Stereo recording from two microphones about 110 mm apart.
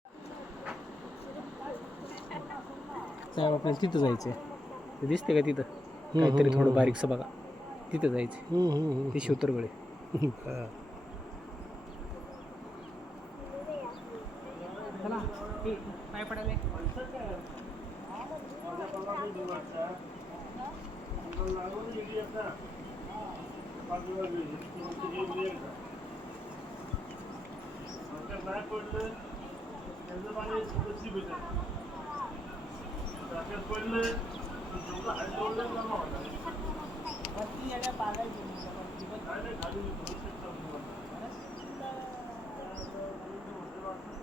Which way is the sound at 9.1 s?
5° right (ahead or behind).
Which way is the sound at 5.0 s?
5° right (ahead or behind).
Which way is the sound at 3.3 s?
45° left (ahead or behind).